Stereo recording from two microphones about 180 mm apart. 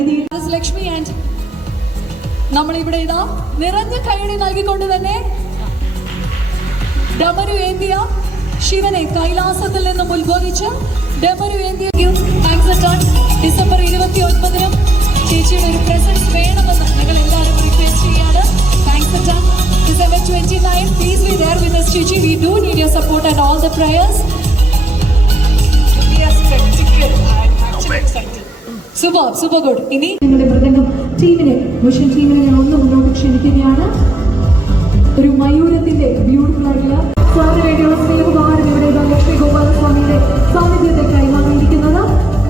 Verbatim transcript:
Lakshmi and നമ്മൾ ഇവിടെ ഇതാ നിറഞ്ഞ കൈയടി നൽകിക്കൊണ്ട് തന്നെ ഡമരു ഏന്തിയ ശിവനെ കൈലാസത്തിൽ നിന്നും ഉത്ഭവിച്ച് ഡമരു ഏന്തിയ ഡിസംബർ ഇരുപത്തി ഒൻപതിനും ചേച്ചിയുടെ ഒരു പ്രസൻസ് വേണമെന്ന് ഞങ്ങൾ എല്ലാവരും റിക്വസ്റ്റ് ചെയ്യാണ്. Thanks അജാൻ. December twenty-ninth, please be there with us, Chichi. We do need your support and all the prayers. We are spectacle. I'm actually excited. Super, super good. ഇനി നിങ്ങളുടെ മൃദംഗം ടീമിനെ മിഷൻ ടീമിനെ ഞാൻ ഒന്ന് മുന്നോട്ട് ക്ഷണിക്കുകയാണ്. ഒരു മയൂരത്തിന്റെ ബ്യൂട്ടിഫുൾ ആയിട്ടുള്ള സാറിന് വേണ്ടിയുള്ള സ്നേഹഭാരം ഇവിടെ ലക്ഷ്മി ഗോപാലസ്വാമിയുടെ സാന്നിധ്യത്തെ കൈമാറിയിരിക്കുന്നത്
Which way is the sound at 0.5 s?
40° right (ahead or behind).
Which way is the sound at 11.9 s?
40° right (ahead or behind).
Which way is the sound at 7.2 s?
40° right (ahead or behind).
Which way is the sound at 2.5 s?
40° right (ahead or behind).